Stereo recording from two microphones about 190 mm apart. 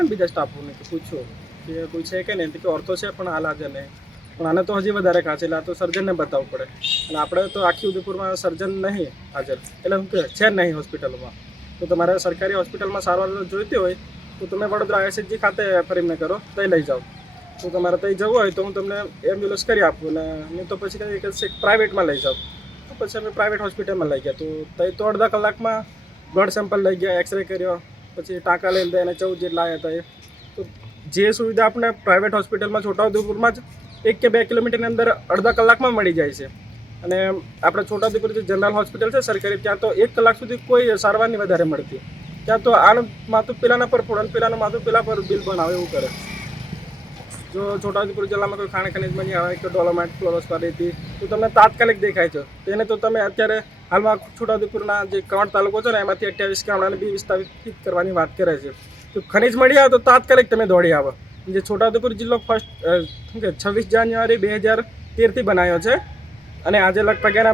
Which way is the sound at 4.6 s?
5° left (ahead or behind).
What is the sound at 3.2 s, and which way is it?
Speech, 10° right (ahead or behind).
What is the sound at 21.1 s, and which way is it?
Speech, 10° right (ahead or behind).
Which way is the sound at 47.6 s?
5° right (ahead or behind).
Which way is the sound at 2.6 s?
20° right (ahead or behind).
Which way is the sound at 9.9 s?
15° right (ahead or behind).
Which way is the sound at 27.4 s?
5° right (ahead or behind).